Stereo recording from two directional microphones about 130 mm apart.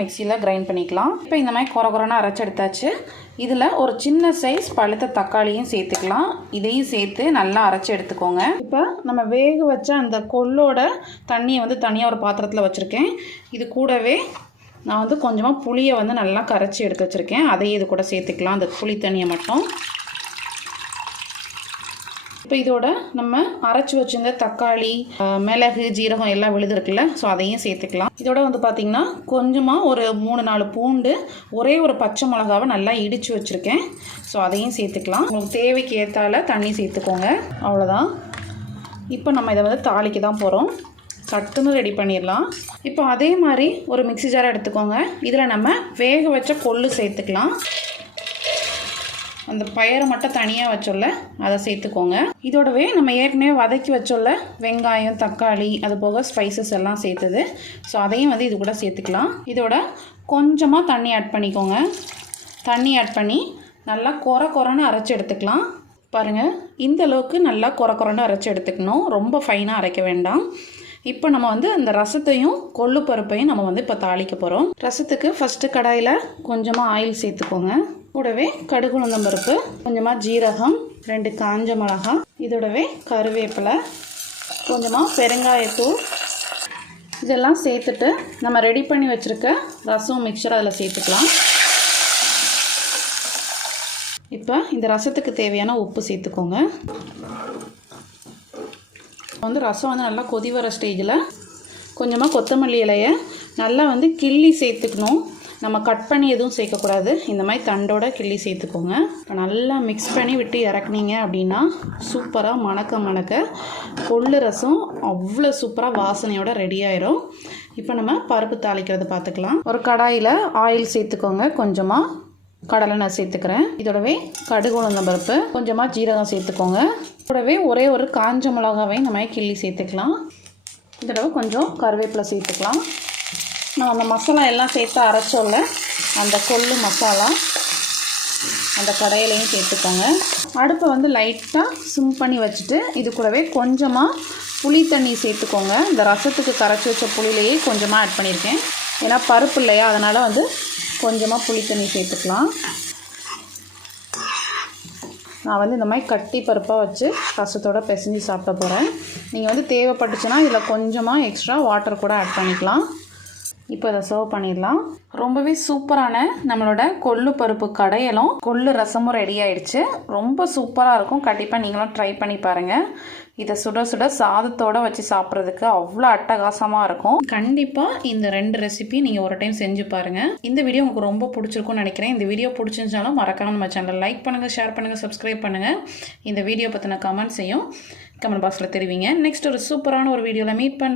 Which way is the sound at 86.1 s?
20° right (ahead or behind).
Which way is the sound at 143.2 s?
25° left (ahead or behind).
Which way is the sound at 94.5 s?
50° left (ahead or behind).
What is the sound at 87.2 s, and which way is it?
A woman's voice, 40° left (ahead or behind).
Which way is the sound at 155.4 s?
20° left (ahead or behind).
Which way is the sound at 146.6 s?
25° left (ahead or behind).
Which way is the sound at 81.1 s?
65° left (ahead or behind).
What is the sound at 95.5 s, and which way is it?
Speech, 50° left (ahead or behind).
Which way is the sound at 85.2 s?
75° left (ahead or behind).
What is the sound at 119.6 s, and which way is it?
A woman's voice, 25° left (ahead or behind).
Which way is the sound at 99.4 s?
35° left (ahead or behind).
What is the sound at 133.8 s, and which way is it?
Speech, 50° left (ahead or behind).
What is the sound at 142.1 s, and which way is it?
A woman's voice, 30° left (ahead or behind).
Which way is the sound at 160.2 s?
25° left (ahead or behind).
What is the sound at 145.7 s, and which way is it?
Frying, 30° left (ahead or behind).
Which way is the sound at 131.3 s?
20° left (ahead or behind).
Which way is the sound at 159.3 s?
30° left (ahead or behind).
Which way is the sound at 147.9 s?
35° left (ahead or behind).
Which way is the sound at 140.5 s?
40° left (ahead or behind).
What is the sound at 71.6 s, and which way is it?
A woman's voice, 45° left (ahead or behind).